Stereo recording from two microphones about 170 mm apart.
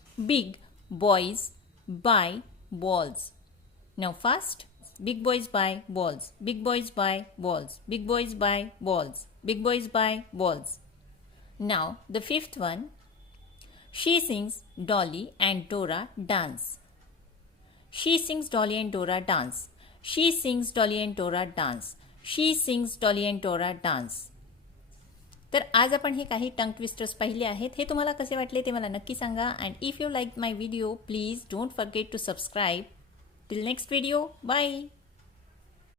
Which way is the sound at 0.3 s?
30° left (ahead or behind).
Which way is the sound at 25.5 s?
30° left (ahead or behind).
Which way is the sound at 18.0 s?
30° left (ahead or behind).